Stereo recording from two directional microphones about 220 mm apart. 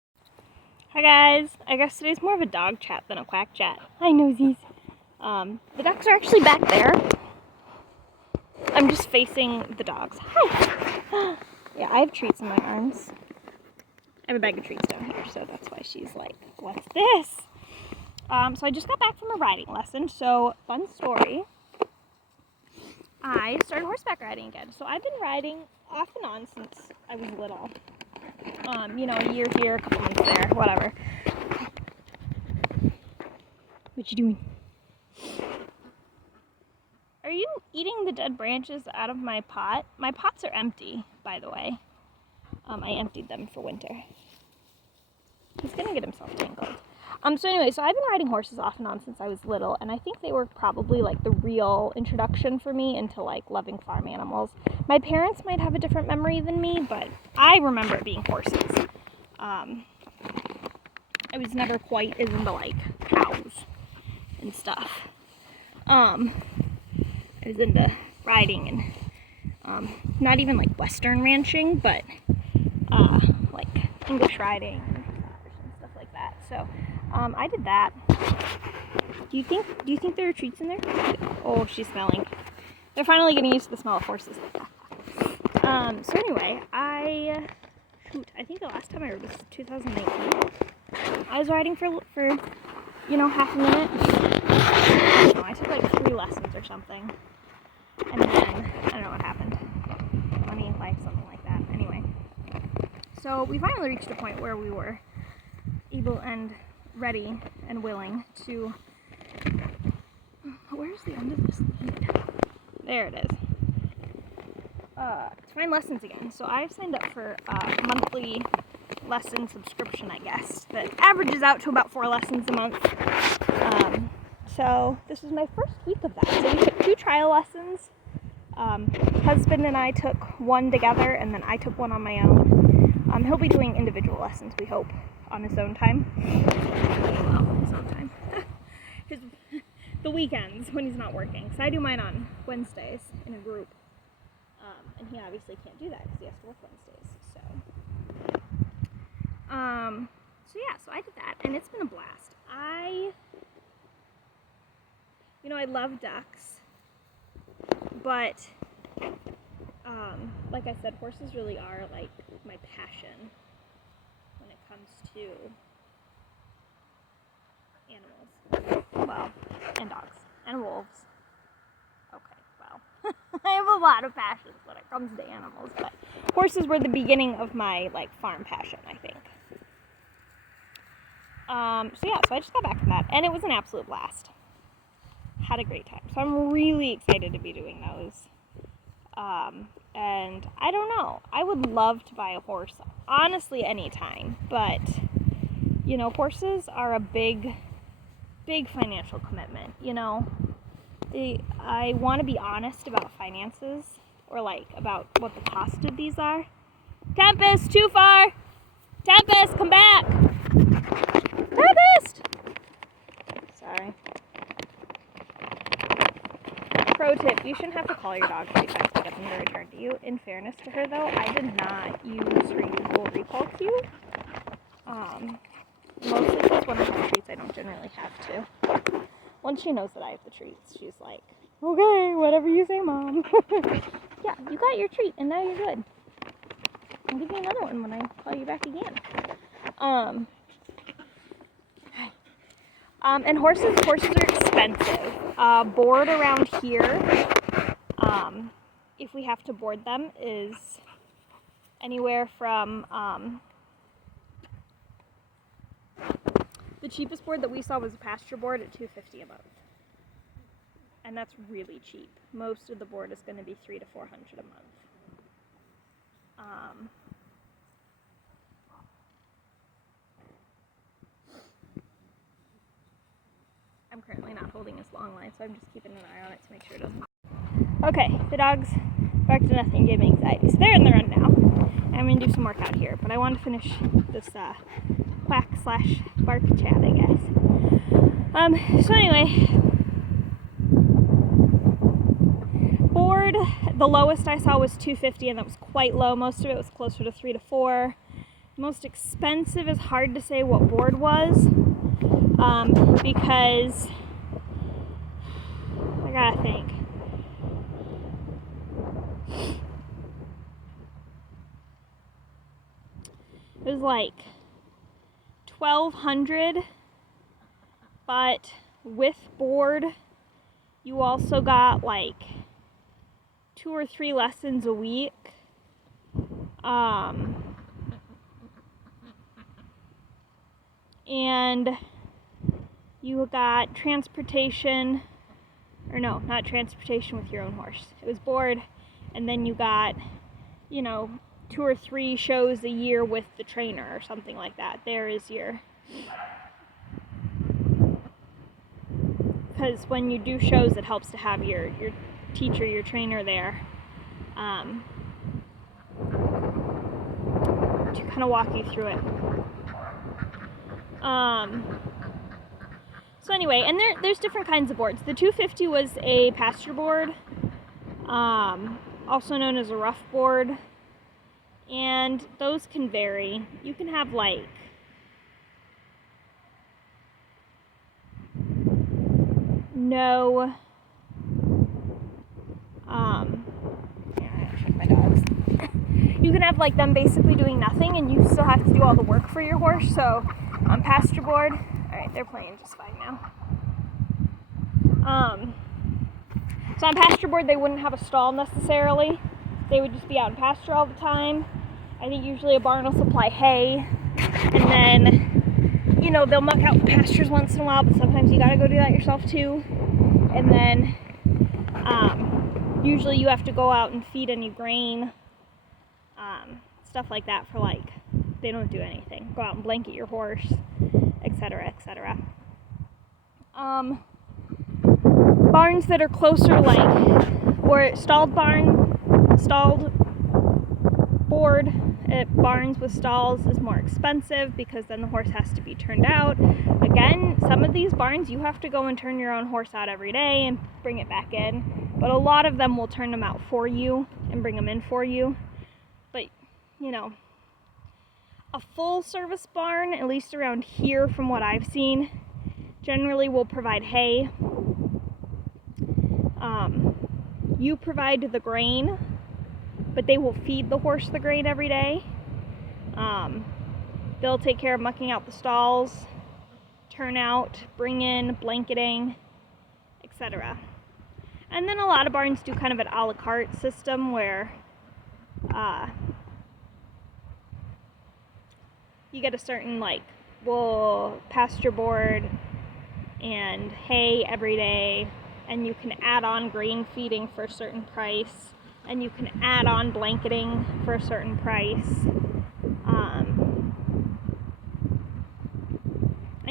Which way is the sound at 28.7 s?
30° right (ahead or behind).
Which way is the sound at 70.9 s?
45° right (ahead or behind).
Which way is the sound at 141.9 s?
10° left (ahead or behind).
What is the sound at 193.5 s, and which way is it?
Speech, 25° right (ahead or behind).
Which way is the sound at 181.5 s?
30° right (ahead or behind).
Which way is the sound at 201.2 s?
85° right.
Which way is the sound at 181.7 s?
5° right (ahead or behind).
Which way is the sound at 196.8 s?
30° right (ahead or behind).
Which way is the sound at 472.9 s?
20° right (ahead or behind).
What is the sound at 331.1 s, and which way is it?
Speech, 20° right (ahead or behind).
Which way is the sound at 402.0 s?
25° right (ahead or behind).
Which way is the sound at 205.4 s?
30° right (ahead or behind).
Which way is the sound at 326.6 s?
20° right (ahead or behind).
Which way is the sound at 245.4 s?
10° right (ahead or behind).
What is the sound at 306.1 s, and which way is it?
Speech, 20° right (ahead or behind).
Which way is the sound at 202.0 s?
25° right (ahead or behind).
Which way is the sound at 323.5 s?
20° right (ahead or behind).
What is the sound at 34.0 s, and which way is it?
Speech, 20° right (ahead or behind).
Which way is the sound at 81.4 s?
30° right (ahead or behind).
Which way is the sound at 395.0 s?
15° right (ahead or behind).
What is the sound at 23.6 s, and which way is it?
Speech, 15° right (ahead or behind).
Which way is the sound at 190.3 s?
30° right (ahead or behind).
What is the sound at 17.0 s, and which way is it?
Speech, 30° right (ahead or behind).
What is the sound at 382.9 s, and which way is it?
Speech, 20° right (ahead or behind).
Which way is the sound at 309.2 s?
20° right (ahead or behind).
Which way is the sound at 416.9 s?
20° right (ahead or behind).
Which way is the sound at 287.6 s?
65° right (ahead or behind).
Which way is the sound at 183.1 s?
30° right (ahead or behind).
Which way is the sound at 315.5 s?
20° right (ahead or behind).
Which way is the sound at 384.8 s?
15° right (ahead or behind).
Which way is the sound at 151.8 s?
15° left (ahead or behind).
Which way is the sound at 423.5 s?
10° right (ahead or behind).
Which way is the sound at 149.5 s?
5° left (ahead or behind).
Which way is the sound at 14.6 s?
35° right (ahead or behind).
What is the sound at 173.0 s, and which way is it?
A woman's voice, 15° right (ahead or behind).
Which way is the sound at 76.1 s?
5° right (ahead or behind).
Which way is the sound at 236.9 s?
25° right (ahead or behind).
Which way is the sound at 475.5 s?
15° right (ahead or behind).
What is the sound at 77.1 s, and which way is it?
Speech, 10° right (ahead or behind).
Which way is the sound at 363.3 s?
20° right (ahead or behind).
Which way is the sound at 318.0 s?
20° right (ahead or behind).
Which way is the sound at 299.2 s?
15° right (ahead or behind).